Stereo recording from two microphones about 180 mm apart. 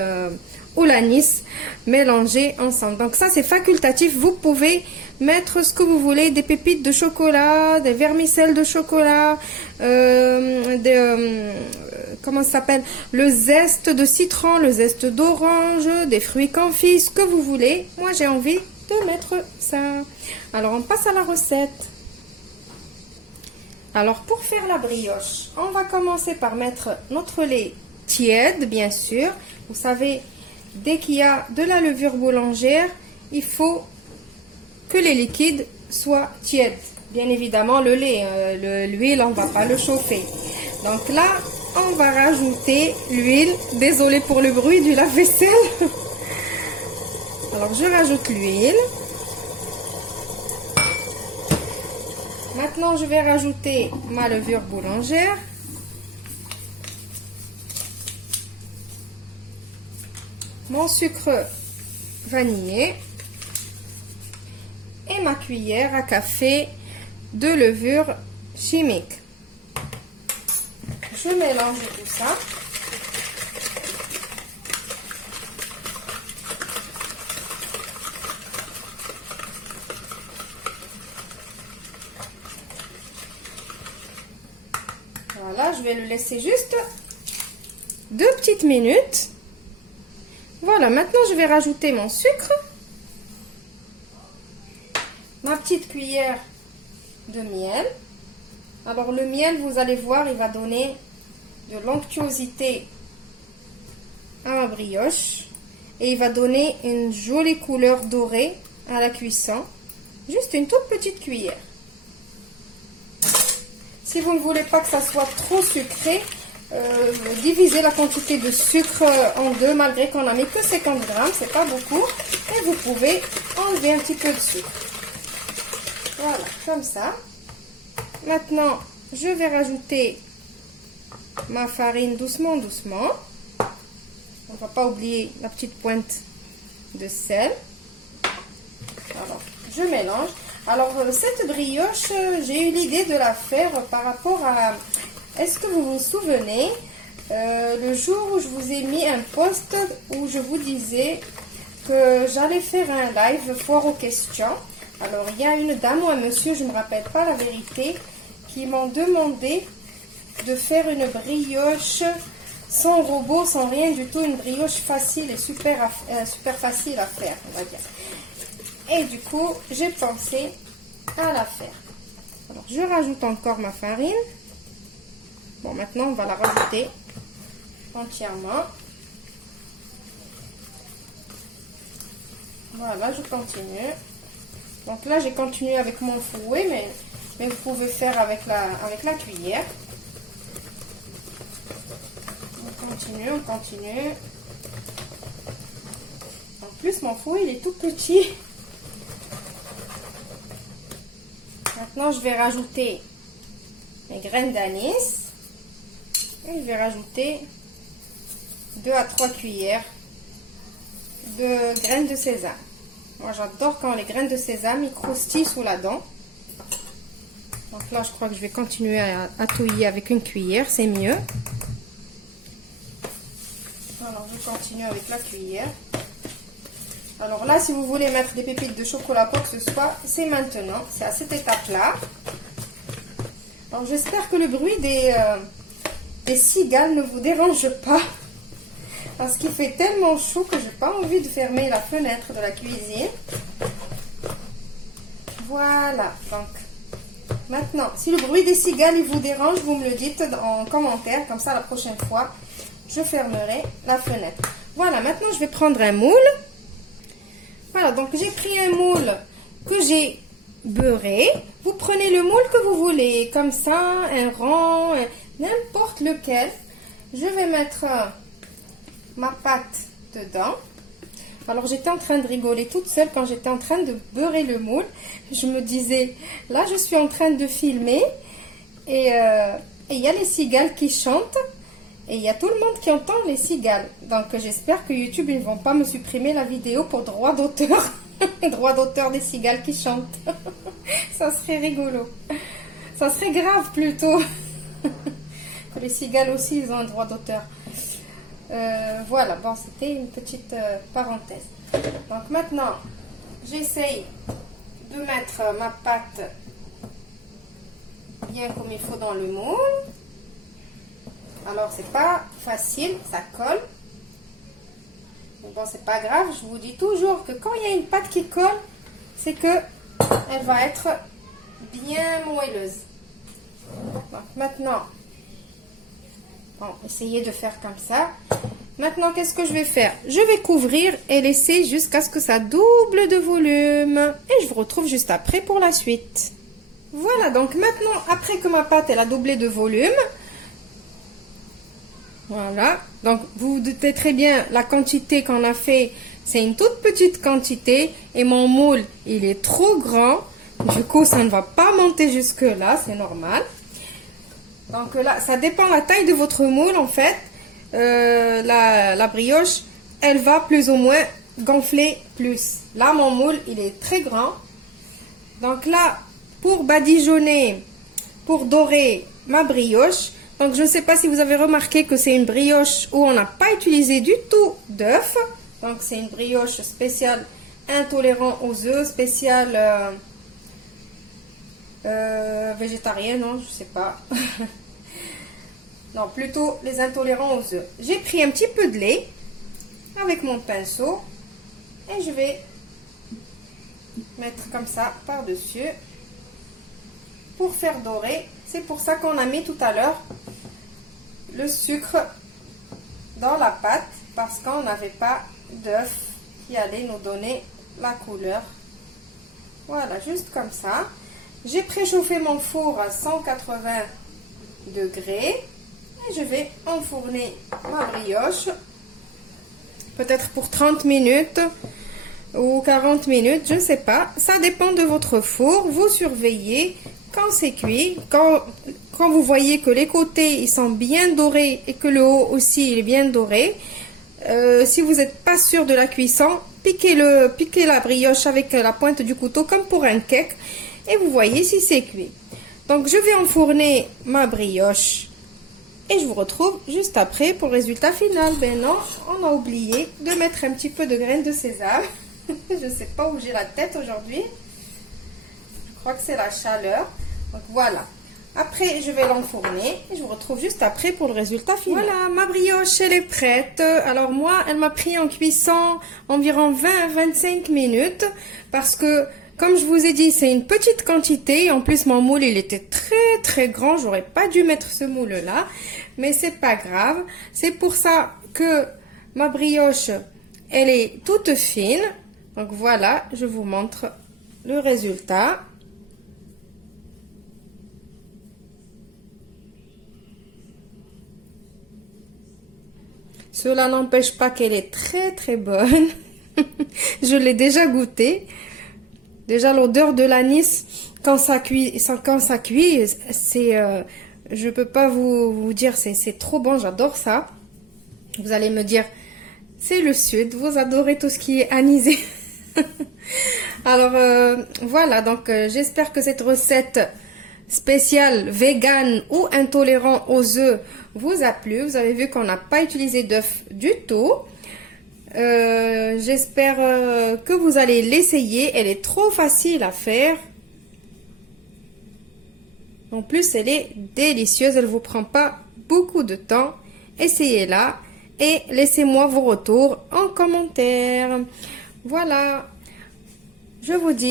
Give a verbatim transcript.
euh, ou l'anis mélangés ensemble. Donc ça c'est facultatif, vous pouvez mettre ce que vous voulez, des pépites de chocolat, des vermicelles de chocolat, euh, des, euh, comment ça s'appelle, le zeste de citron, le zeste d'orange, des fruits confits, ce que vous voulez. Moi j'ai envie de mettre ça. Alors on passe à la recette. Alors pour faire la brioche, on va commencer par mettre notre lait tiède, bien sûr. Vous savez, dès qu'il y a de la levure boulangère, il faut que les liquides soient tièdes. Bien évidemment, le lait, euh, l'huile, on ne va pas le chauffer. Donc là, on va rajouter l'huile. Désolée pour le bruit du lave-vaisselle. Alors, je rajoute l'huile. Maintenant, je vais rajouter ma levure boulangère. Mon sucre vanillé. Et ma cuillère à café de levure chimique. Je mélange tout ça. Voilà, je vais le laisser juste deux petites minutes. Voilà, maintenant je vais rajouter mon sucre. Ma petite cuillère de miel. Alors le miel, vous allez voir, il va donner de l'onctuosité à ma brioche. Et il va donner une jolie couleur dorée à la cuisson. Juste une toute petite cuillère. Si vous ne voulez pas que ça soit trop sucré, euh, divisez la quantité de sucre en deux, malgré qu'on a mis que cinquante grammes, c'est pas beaucoup. Et vous pouvez enlever un petit peu de sucre. Voilà, comme ça. Maintenant, je vais rajouter ma farine doucement, doucement. On ne va pas oublier la petite pointe de sel. Alors, je mélange. Alors, cette brioche, j'ai eu l'idée de la faire par rapport à... Est-ce que vous vous souvenez, euh, le jour où je vous ai mis un post où je vous disais que j'allais faire un live foire aux questions. Alors, il y a une dame ou un monsieur, je ne me rappelle pas la vérité, qui m'ont demandé de faire une brioche sans robot, sans rien du tout, une brioche facile et super, euh, super facile à faire, on va dire. Et du coup, j'ai pensé à la faire. Alors, je rajoute encore ma farine. Bon, maintenant, on va la rajouter entièrement. Voilà, je continue. Donc là, j'ai continué avec mon fouet, mais, mais vous pouvez faire avec la, avec la cuillère. On continue, on continue. En plus, mon fouet, il est tout petit. Maintenant, je vais rajouter mes graines d'anis. Et je vais rajouter deux à trois cuillères de graines de sésame. Moi, j'adore quand les graines de sésame, ils croustillent sous la dent. Donc là, je crois que je vais continuer à, à touiller avec une cuillère, c'est mieux. Alors, je continue avec la cuillère. Alors là, si vous voulez mettre des pépites de chocolat, quoi que ce soit, c'est maintenant. C'est à cette étape-là. Alors, j'espère que le bruit des, euh, des cigales ne vous dérange pas. Parce qu'il fait tellement chaud que je n'ai pas envie de fermer la fenêtre de la cuisine. Voilà. Donc, maintenant, si le bruit des cigales il vous dérange, vous me le dites en commentaire. Comme ça, la prochaine fois, je fermerai la fenêtre. Voilà. Maintenant, je vais prendre un moule. Voilà. Donc, j'ai pris un moule que j'ai beurré. Vous prenez le moule que vous voulez. Comme ça, un rond, n'importe lequel. Je vais mettre ma pâte dedans. Alors j'étais en train de rigoler toute seule quand j'étais en train de beurrer le moule. Je me disais, là je suis en train de filmer et il euh, y a les cigales qui chantent. Et il y a tout le monde qui entend les cigales. Donc j'espère que YouTube, ils ne vont pas me supprimer la vidéo pour droit d'auteur. Droit d'auteur des cigales qui chantent. Ça serait rigolo. Ça serait grave plutôt. Que les cigales aussi, ils ont un droit d'auteur. Euh, voilà, bon, c'était une petite euh, parenthèse. Donc maintenant, j'essaye de mettre ma pâte bien comme il faut dans le moule. Alors c'est pas facile, ça colle. Mais bon, c'est pas grave, je vous dis toujours que quand il y a une pâte qui colle, c'est que elle va être bien moelleuse. Donc maintenant, bon, essayez de faire comme ça. Maintenant, qu'est-ce que je vais faire? Je vais couvrir et laisser jusqu'à ce que ça double de volume. Et je vous retrouve juste après pour la suite. Voilà, donc maintenant, après que ma pâte elle a doublé de volume, voilà, donc vous vous doutez très bien, la quantité qu'on a fait, c'est une toute petite quantité. Et mon moule, il est trop grand. Du coup, ça ne va pas monter jusque là, c'est normal. Donc là, ça dépend de la taille de votre moule en fait. Euh, la, la brioche, elle va plus ou moins gonfler plus. Là, mon moule, il est très grand. Donc là, pour badigeonner, pour dorer ma brioche, donc je ne sais pas si vous avez remarqué que c'est une brioche où on n'a pas utilisé du tout d'œuf. Donc c'est une brioche spéciale intolérant aux œufs, spéciale euh, euh, végétarienne, non, je sais pas. Non, plutôt les intolérants aux œufs. J'ai pris un petit peu de lait avec mon pinceau et je vais mettre comme ça par-dessus pour faire dorer. C'est pour ça qu'on a mis tout à l'heure le sucre dans la pâte, parce qu'on n'avait pas d'œuf qui allait nous donner la couleur. Voilà, juste comme ça. J'ai préchauffé mon four à cent quatre-vingts degrés. Et je vais enfourner ma brioche, peut-être pour trente minutes ou quarante minutes, je ne sais pas. Ça dépend de votre four. Vous surveillez quand c'est cuit. Quand, quand vous voyez que les côtés ils sont bien dorés et que le haut aussi il est bien doré. Euh, si vous n'êtes pas sûr de la cuisson, piquez, le, piquez la brioche avec la pointe du couteau comme pour un cake. Et vous voyez si c'est cuit. Donc je vais enfourner ma brioche. Et je vous retrouve juste après pour le résultat final. Ben non, on a oublié de mettre un petit peu de graines de sésame. Je ne sais pas où j'ai la tête aujourd'hui. Je crois que c'est la chaleur. Donc voilà. Après, je vais l'enfourner. Et je vous retrouve juste après pour le résultat final. Voilà, ma brioche, elle est prête. Alors moi, elle m'a pris en cuisson environ vingt à vingt-cinq minutes. Parce que, comme je vous ai dit, c'est une petite quantité. En plus, mon moule, il était très très grand. J'aurais pas dû mettre ce moule-là. Mais c'est pas grave. C'est pour ça que ma brioche, elle est toute fine. Donc voilà, je vous montre le résultat. Cela n'empêche pas qu'elle est très très bonne. Je l'ai déjà goûtée. Déjà l'odeur de l'anis quand ça cuit, quand ça cuit, c'est, euh, je peux pas vous, vous dire, c'est c'est trop bon, j'adore ça. Vous allez me dire, c'est le sud, vous adorez tout ce qui est anisé. Alors euh, voilà, donc euh, j'espère que cette recette spéciale vegan ou intolérant aux œufs vous a plu. Vous avez vu qu'on n'a pas utilisé d'œufs du tout. Euh, j'espère euh, que vous allez l'essayer. Elle est trop facile à faire. En plus, elle est délicieuse. Elle ne vous prend pas beaucoup de temps. Essayez-la et laissez-moi vos retours en commentaire. Voilà. Je vous dis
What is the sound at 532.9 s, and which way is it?
Speech, 40° right (ahead or behind).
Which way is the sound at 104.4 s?
55° right (ahead or behind).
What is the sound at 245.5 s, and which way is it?
Speech, 45° right (ahead or behind).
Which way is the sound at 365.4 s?
55° right (ahead or behind).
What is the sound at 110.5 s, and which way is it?
A woman's voice, 50° right (ahead or behind).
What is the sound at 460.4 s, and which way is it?
A woman's voice, 55° right (ahead or behind).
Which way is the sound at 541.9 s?
55° right (ahead or behind).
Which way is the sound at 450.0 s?
60° right (ahead or behind).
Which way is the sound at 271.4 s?
45° right (ahead or behind).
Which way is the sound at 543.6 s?
10° right (ahead or behind).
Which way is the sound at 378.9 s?
55° right (ahead or behind).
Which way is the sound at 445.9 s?
35° right (ahead or behind).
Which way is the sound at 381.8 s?
50° right (ahead or behind).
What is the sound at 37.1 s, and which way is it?
A woman's voice, 40° right (ahead or behind).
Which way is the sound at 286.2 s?
45° right (ahead or behind).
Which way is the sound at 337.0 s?
50° right (ahead or behind).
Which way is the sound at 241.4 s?
45° right (ahead or behind).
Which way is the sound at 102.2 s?
35° right (ahead or behind).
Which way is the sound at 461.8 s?
50° right (ahead or behind).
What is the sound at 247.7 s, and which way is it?
Speech, 40° right (ahead or behind).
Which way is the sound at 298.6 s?
45° right (ahead or behind).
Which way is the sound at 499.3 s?
45° right (ahead or behind).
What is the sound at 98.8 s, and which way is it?
A woman's voice, 50° right (ahead or behind).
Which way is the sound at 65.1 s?
50° right (ahead or behind).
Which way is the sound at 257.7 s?
50° right (ahead or behind).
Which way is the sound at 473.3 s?
55° right (ahead or behind).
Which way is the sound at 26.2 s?
40° right (ahead or behind).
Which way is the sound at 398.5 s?
45° right (ahead or behind).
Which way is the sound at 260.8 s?
55° right (ahead or behind).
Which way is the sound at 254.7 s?
45° right (ahead or behind).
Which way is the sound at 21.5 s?
30° right (ahead or behind).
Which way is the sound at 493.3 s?
30° right (ahead or behind).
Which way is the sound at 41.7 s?
55° right (ahead or behind).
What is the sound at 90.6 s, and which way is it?
A woman's voice, 55° right (ahead or behind).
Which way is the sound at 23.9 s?
55° right (ahead or behind).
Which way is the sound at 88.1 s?
60° right (ahead or behind).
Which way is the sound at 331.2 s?
55° right (ahead or behind).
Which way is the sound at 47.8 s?
60° right (ahead or behind).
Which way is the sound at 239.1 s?
45° right (ahead or behind).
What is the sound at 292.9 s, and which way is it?
A woman's voice, 45° right (ahead or behind).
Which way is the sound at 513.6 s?
60° right (ahead or behind).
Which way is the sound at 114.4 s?
40° right (ahead or behind).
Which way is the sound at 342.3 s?
45° right (ahead or behind).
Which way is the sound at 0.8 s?
60° right (ahead or behind).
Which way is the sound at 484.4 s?
35° right (ahead or behind).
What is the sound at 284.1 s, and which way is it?
A woman's voice, 45° right (ahead or behind).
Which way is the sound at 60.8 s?
50° right (ahead or behind).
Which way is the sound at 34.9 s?
55° right (ahead or behind).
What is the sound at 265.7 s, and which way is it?
A woman's voice, 55° right (ahead or behind).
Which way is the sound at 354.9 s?
50° right (ahead or behind).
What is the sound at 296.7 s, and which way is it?
Speech, 40° right (ahead or behind).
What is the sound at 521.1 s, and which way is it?
A woman's voice, 55° right (ahead or behind).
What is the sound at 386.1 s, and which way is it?
Speech, 50° right (ahead or behind).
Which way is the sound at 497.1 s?
45° right (ahead or behind).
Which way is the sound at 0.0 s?
55° right (ahead or behind).